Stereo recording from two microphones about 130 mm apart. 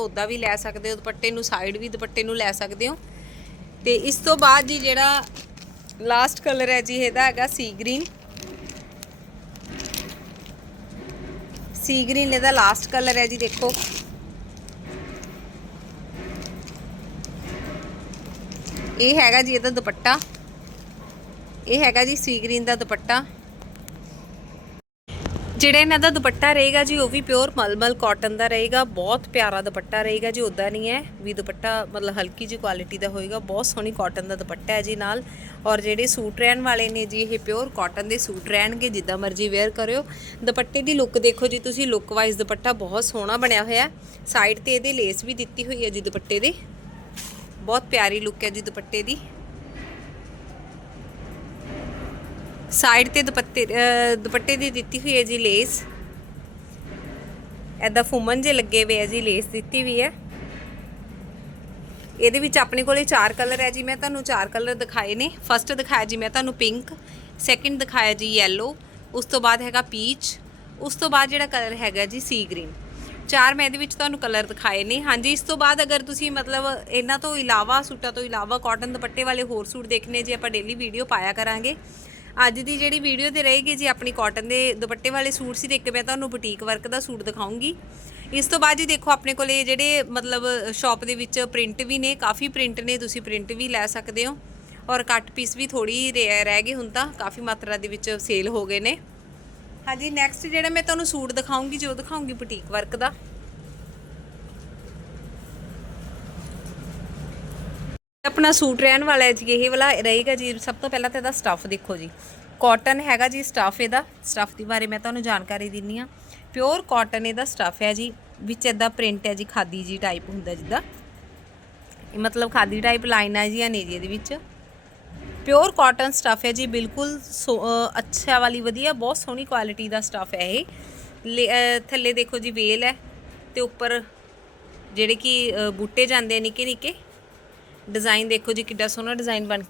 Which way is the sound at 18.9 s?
25° right (ahead or behind).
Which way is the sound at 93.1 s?
10° right (ahead or behind).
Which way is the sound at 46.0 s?
50° right (ahead or behind).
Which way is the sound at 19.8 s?
5° right (ahead or behind).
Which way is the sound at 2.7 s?
15° left (ahead or behind).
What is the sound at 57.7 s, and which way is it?
A woman's voice, 15° right (ahead or behind).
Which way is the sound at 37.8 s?
10° right (ahead or behind).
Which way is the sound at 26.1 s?
15° right (ahead or behind).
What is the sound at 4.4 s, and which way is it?
Speech, 30° right (ahead or behind).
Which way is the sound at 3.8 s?
20° right (ahead or behind).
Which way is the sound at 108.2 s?
25° right (ahead or behind).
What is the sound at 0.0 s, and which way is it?
A woman's voice, centre (ahead or behind).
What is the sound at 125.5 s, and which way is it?
A woman's voice, centre (ahead or behind).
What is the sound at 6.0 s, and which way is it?
A woman's voice, centre (ahead or behind).